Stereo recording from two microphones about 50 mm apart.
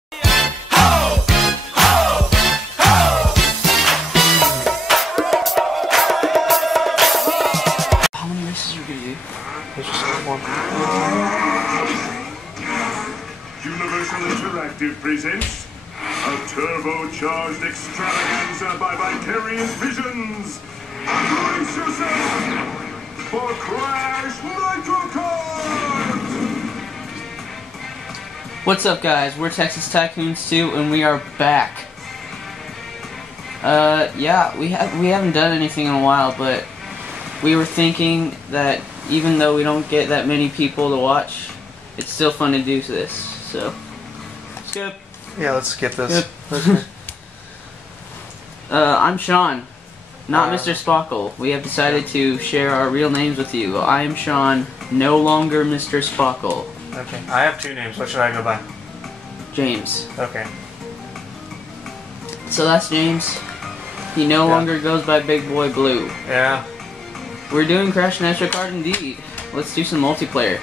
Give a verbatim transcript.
How many races are you gonna do? There's just one. Universal Interactive presents a turbocharged extravaganza by Vicarious Visions. Brace yourself for Crash Nitrocard! What's up, guys? We're Texas Tycoons two, and we are back. Uh, yeah, we have we haven't done anything in a while, but we were thinking that even though we don't get that many people to watch, it's still fun to do this. So, skip. Yeah, let's skip this. Skip. uh, I'm Sean, not uh, Mister Spockle. We have decided to share our real names with you. I am Sean, no longer Mister Spockle. Okay. I have two names. What should I go by? James. Okay. So that's James. He no yeah. longer goes by Big Boy Blue. Yeah. We're doing Crash Nitrocard indeed. Let's do some multiplayer.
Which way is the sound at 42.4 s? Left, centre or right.
Left.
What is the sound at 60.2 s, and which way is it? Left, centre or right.
A man's voice, centre.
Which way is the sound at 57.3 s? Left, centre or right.
Centre.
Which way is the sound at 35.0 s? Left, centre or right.
Centre.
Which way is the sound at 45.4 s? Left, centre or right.
Right.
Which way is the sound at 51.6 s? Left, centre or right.
Left.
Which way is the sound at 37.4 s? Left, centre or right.
Left.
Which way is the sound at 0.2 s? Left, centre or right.
Centre.